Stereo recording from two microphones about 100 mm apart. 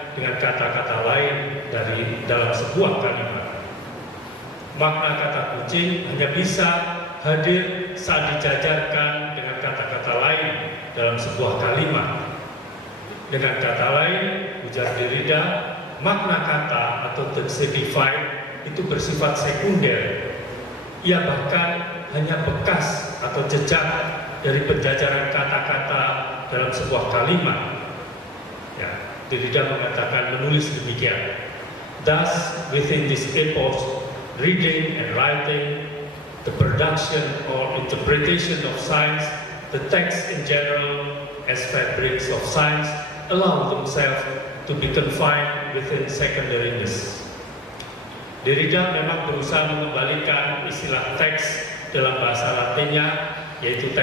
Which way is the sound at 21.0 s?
40° left (ahead or behind).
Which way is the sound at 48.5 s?
40° left (ahead or behind).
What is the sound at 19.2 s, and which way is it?
A man's voice, 40° left (ahead or behind).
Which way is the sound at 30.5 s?
40° left (ahead or behind).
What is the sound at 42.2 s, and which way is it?
A man's voice, 35° left (ahead or behind).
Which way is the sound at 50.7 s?
40° left (ahead or behind).